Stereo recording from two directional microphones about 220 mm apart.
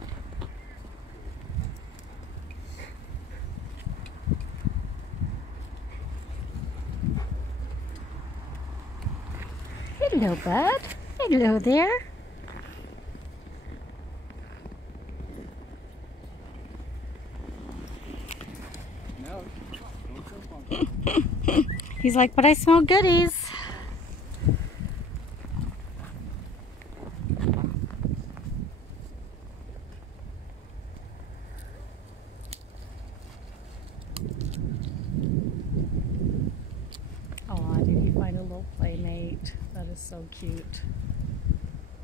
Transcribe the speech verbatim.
Hello, bud. Hello there. He's like, but I smell goodies. Oh, did you find a little playmate? That is so cute.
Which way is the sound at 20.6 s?
30° left (ahead or behind).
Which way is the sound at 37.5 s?
15° left (ahead or behind).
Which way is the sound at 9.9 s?
10° left (ahead or behind).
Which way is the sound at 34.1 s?
30° right (ahead or behind).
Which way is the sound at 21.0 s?
35° left (ahead or behind).